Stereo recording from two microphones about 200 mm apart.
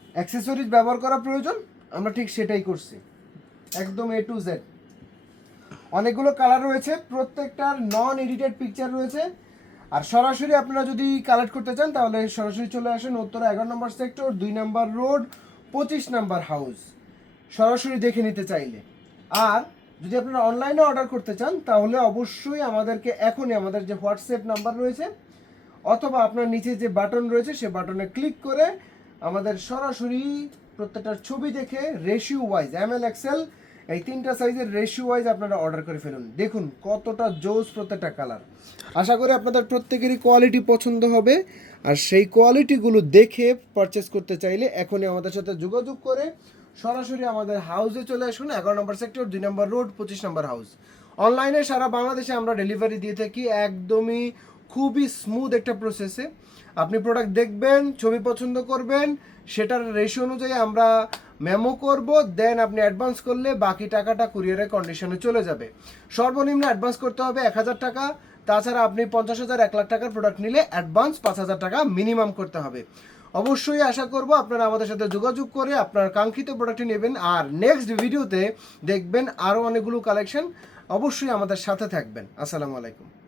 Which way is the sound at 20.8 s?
5° right (ahead or behind).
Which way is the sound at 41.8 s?
45° right (ahead or behind).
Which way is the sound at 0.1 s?
5° right (ahead or behind).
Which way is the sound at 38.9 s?
25° right (ahead or behind).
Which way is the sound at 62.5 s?
5° left (ahead or behind).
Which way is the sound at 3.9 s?
Centre (ahead or behind).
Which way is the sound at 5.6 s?
5° right (ahead or behind).